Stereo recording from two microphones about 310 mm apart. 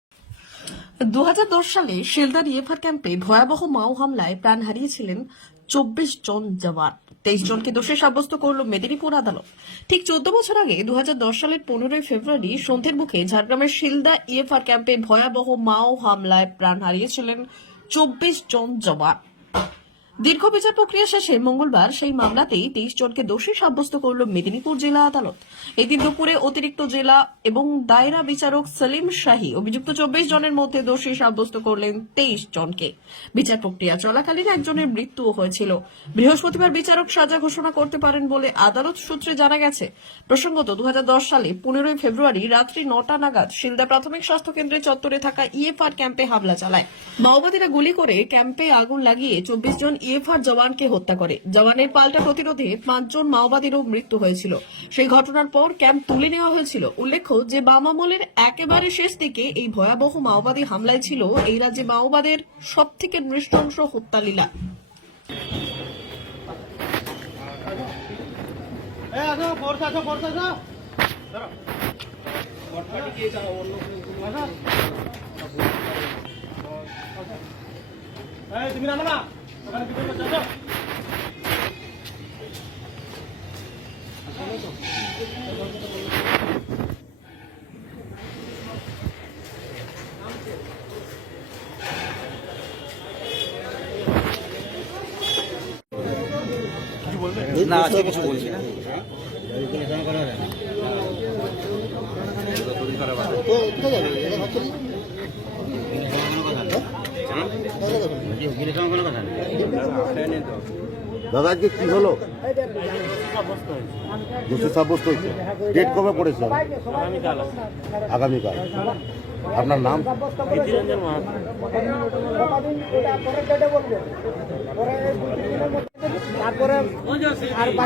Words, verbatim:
দু হাজার দশ সালে শিলদার ইয়েফার ক্যাম্পে ভয়াবহ মাও হামলায় প্রাণ হারিয়েছিলেন চব্বিশ জন জওয়ান। তেইশ জনকে দোষী সাব্যস্ত করল মেদিনীপুর আদালত। ঠিক চোদ্দ বছর আগে দু হাজার দশ সালের পনেরোই ফেব্রুয়ারি সন্ধ্যের মুখে ঝাড়গ্রামের শিলদা ইয়েফার ক্যাম্পে ভয়াবহ মাও হামলায় প্রাণ হারিয়েছিলেন চব্বিশ জন জওয়ান। দীর্ঘ বিচার প্রক্রিয়া শেষে মঙ্গলবার সেই মামলাতেই তেইশ জনকে দোষী সাব্যস্ত করল মেদিনীপুর জেলা আদালত। এই দিন দুপুরে অতিরিক্ত জেলা এবং দায়রা বিচারক সলিম শাহী অভিযুক্ত চব্বিশ জনের মধ্যে দোষী সাব্যস্ত করলেন তেইশ জনকে। বিচার প্রক্রিয়া চলাকালীন একজনের মৃত্যুও হয়েছিল। বৃহস্পতিবার বিচারক সাজা ঘোষণা করতে পারেন বলে আদালত সূত্রে জানা গেছে। প্রসঙ্গত দু হাজার দশ সালে পনেরোই ফেব্রুয়ারি রাত্রি নটা নাগাদ শিলদা প্রাথমিক স্বাস্থ্য কেন্দ্রের চত্বরে থাকা ইএফআর ক্যাম্পে হামলা চালায়। মাওবাদীরা গুলি করে ক্যাম্পে আগুন লাগিয়ে চব্বিশ জন ইএফআর জওয়ানকে হত্যা করে। জওয়ানের পাল্টা প্রতিরোধে পাঁচজন মাওবাদীরও মৃত্যু হয়েছিল। সেই ঘটনার পর ক্যাম্প তুলে নেওয়া হয়েছিল। উল্লেখ্য যে বাম আমলের একেবারে শেষ দিকে এই ভয়াবহ মাওবাদী হামলায় ছিল এই রাজ্যে মাওবাদের সব থেকে নৃশংস হত্যালীলা। তুমি না না ওখানে কি করছো যাও না আজকে কিছু বলছি না দাদা আজকে কি হলো? দোষী সাব্যস্ত হয়েছে। ডেট কবে পড়েছে? আগামীকাল। আপনার নাম? তারপরে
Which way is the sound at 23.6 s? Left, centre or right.
Left.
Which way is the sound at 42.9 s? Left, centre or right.
Left.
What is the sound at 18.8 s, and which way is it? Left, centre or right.
Speech, left.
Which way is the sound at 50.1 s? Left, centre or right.
Left.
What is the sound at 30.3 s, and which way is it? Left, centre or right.
Speech, left.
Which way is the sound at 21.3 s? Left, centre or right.
Left.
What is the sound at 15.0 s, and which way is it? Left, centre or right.
Speech, left.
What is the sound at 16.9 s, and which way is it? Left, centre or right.
Speech, left.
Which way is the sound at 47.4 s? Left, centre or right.
Left.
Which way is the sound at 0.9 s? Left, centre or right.
Left.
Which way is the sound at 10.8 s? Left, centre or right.
Left.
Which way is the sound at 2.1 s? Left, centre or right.
Left.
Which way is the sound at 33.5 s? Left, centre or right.
Left.